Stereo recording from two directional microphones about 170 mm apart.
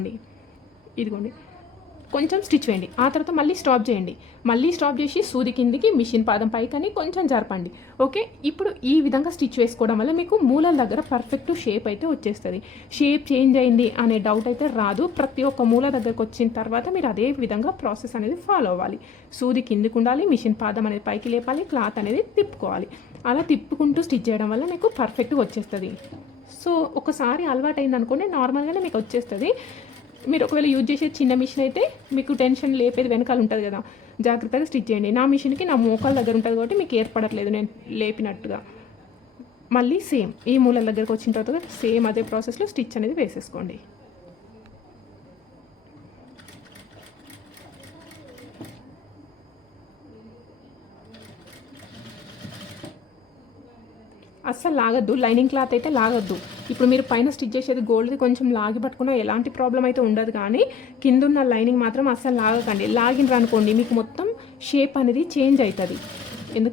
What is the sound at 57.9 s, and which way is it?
Speech, 45° left (ahead or behind).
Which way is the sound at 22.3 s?
45° left (ahead or behind).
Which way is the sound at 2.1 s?
45° left (ahead or behind).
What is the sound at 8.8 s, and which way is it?
A woman's voice, 10° left (ahead or behind).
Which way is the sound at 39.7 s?
45° left (ahead or behind).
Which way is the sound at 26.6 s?
50° left (ahead or behind).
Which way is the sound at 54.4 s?
45° left (ahead or behind).